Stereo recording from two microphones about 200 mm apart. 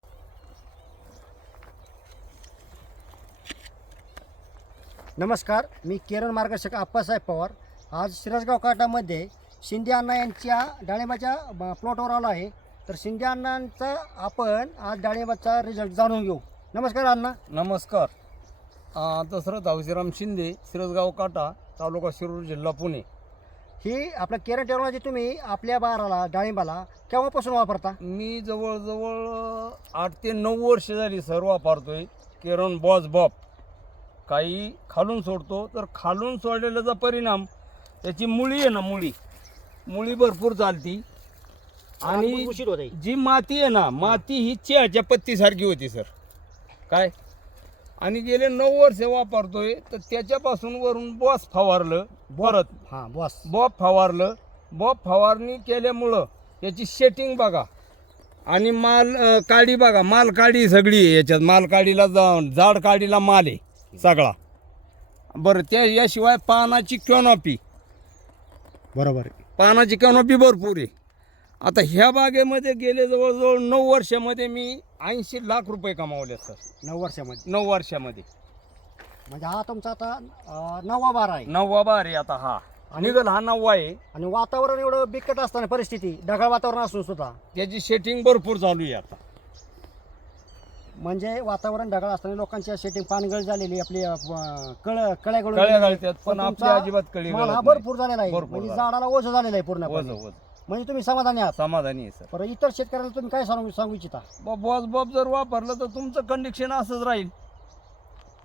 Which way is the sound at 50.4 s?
15° right (ahead or behind).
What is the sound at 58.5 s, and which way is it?
Speech, 35° right (ahead or behind).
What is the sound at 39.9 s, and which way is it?
Speech, 10° right (ahead or behind).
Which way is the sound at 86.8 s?
10° left (ahead or behind).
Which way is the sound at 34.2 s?
10° right (ahead or behind).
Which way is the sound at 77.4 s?
15° right (ahead or behind).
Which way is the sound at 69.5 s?
50° right (ahead or behind).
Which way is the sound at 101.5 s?
10° right (ahead or behind).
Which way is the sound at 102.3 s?
20° left (ahead or behind).